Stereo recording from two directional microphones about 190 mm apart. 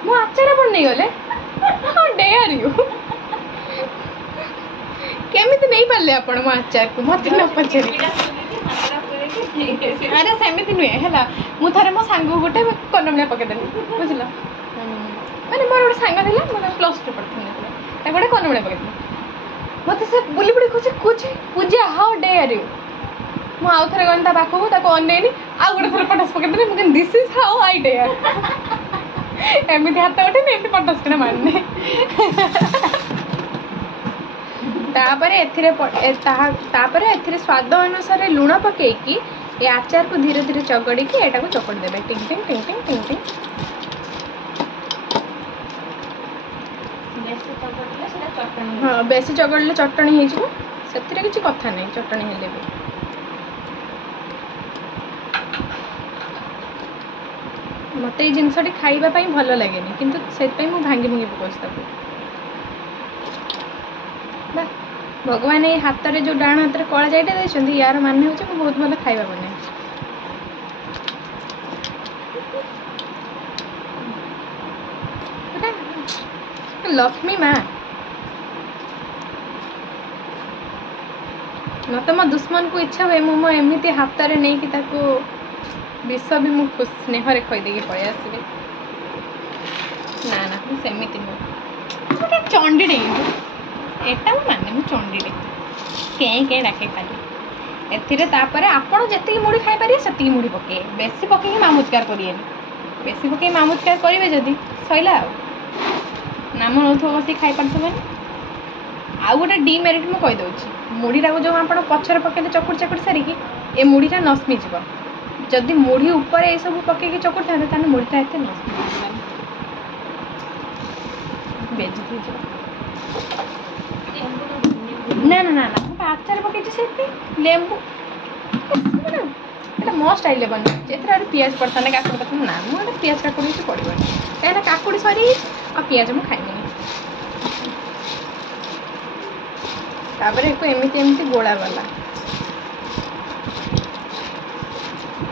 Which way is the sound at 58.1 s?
20° left (ahead or behind).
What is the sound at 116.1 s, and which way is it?
A woman's voice, 25° left (ahead or behind).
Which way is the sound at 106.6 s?
35° left (ahead or behind).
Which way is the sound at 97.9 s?
30° left (ahead or behind).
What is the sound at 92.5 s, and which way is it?
A woman's voice, 45° left (ahead or behind).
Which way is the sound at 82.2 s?
20° left (ahead or behind).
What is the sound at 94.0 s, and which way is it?
A woman's voice, 40° left (ahead or behind).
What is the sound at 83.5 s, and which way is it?
A woman's voice, 20° left (ahead or behind).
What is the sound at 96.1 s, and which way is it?
A woman's voice, 30° left (ahead or behind).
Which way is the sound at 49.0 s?
20° left (ahead or behind).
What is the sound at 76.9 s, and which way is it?
A woman's voice, 20° left (ahead or behind).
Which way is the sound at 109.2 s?
30° left (ahead or behind).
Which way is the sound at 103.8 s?
30° left (ahead or behind).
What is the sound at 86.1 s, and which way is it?
A woman's voice, 20° left (ahead or behind).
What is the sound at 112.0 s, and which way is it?
A woman's voice, 25° left (ahead or behind).